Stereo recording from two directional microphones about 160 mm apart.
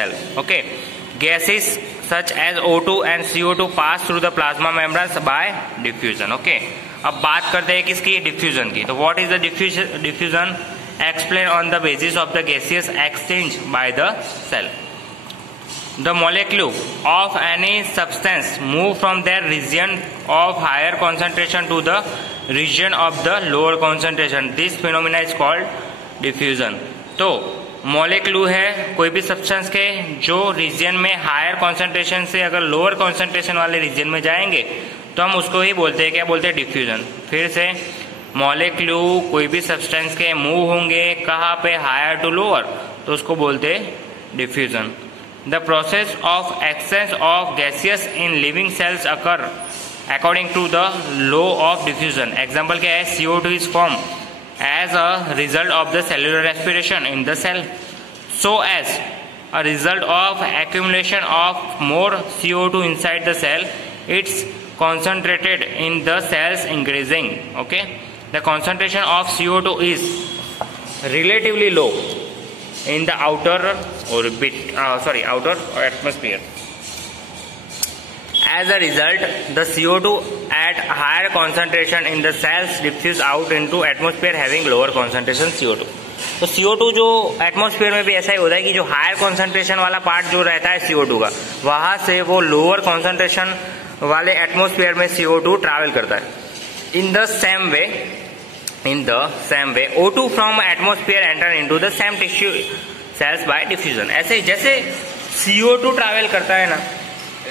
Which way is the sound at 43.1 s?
Centre (ahead or behind).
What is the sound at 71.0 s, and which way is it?
A man's voice, 10° left (ahead or behind).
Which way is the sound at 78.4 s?
15° left (ahead or behind).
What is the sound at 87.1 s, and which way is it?
A man's voice, 20° left (ahead or behind).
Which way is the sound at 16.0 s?
5° right (ahead or behind).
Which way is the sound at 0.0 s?
5° left (ahead or behind).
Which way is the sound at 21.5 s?
5° right (ahead or behind).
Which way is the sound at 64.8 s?
5° right (ahead or behind).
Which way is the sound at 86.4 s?
35° left (ahead or behind).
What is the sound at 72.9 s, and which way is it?
A man's voice, 5° left (ahead or behind).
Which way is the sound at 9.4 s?
5° right (ahead or behind).